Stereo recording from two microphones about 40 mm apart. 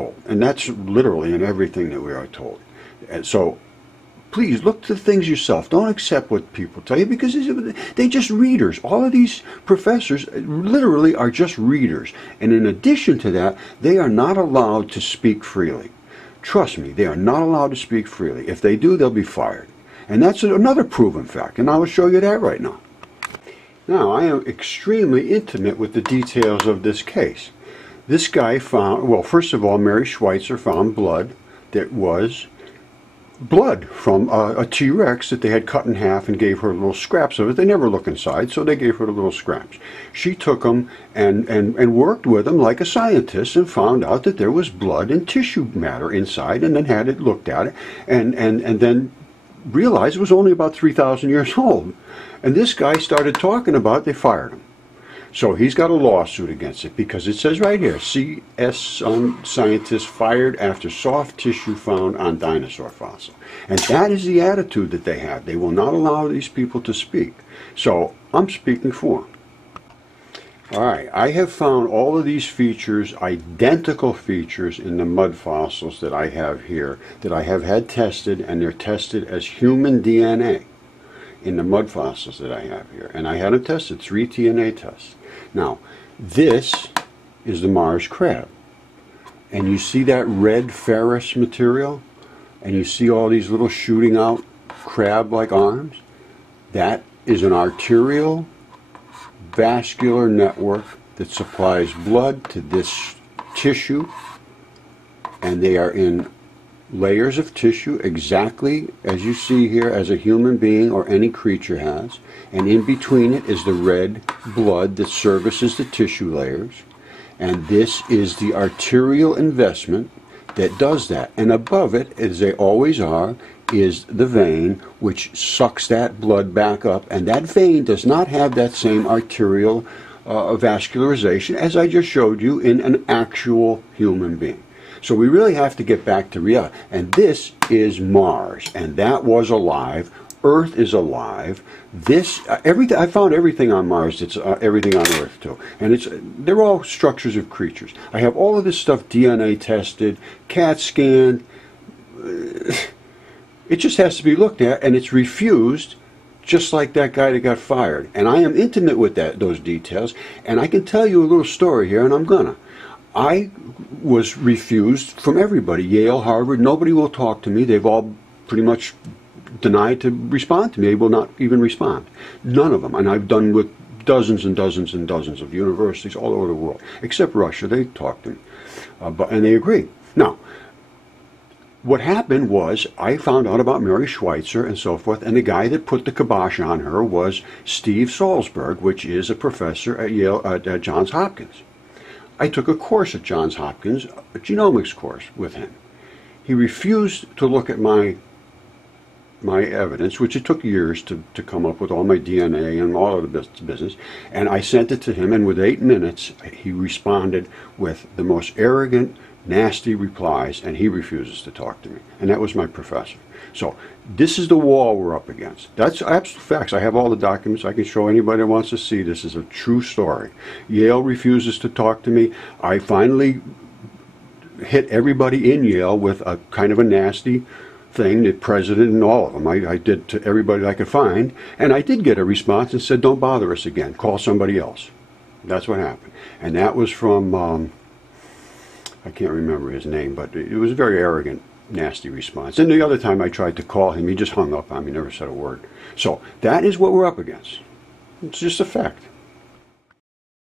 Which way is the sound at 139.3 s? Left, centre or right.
Centre.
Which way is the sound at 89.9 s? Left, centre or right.
Right.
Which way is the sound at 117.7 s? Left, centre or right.
Right.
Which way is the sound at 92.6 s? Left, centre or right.
Right.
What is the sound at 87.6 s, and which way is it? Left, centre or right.
Speech, centre.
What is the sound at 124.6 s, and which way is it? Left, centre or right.
Speech, right.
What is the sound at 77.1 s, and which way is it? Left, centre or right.
Speech, right.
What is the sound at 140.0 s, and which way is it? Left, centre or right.
Speech, centre.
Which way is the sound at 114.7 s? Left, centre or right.
Right.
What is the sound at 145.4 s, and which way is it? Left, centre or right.
Speech, centre.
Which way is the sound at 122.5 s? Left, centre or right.
Centre.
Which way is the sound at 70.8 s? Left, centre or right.
Right.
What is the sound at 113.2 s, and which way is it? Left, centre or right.
Speech, centre.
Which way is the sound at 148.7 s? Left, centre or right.
Centre.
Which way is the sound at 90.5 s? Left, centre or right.
Centre.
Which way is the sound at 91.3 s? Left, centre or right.
Centre.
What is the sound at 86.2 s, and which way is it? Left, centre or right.
Speech, right.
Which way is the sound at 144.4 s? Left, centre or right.
Centre.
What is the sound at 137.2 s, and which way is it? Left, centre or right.
Speech, right.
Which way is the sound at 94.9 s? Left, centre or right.
Right.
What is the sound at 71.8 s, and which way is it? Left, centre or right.
Speech, centre.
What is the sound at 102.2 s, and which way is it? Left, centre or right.
Speech, centre.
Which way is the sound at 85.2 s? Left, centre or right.
Right.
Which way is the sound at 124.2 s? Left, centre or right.
Right.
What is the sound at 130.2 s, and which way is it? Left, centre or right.
Speech, centre.